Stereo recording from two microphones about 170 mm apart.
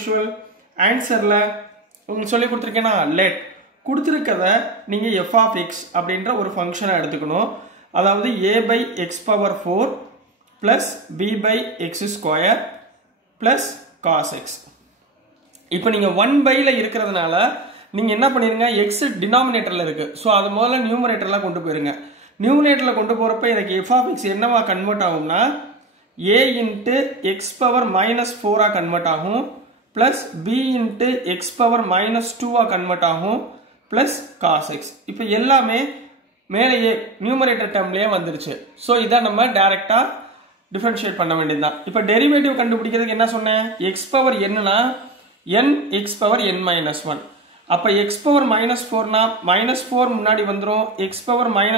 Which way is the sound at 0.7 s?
50° right (ahead or behind).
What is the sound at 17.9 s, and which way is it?
A man's voice, 35° right (ahead or behind).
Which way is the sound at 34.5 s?
40° right (ahead or behind).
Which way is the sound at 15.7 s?
40° right (ahead or behind).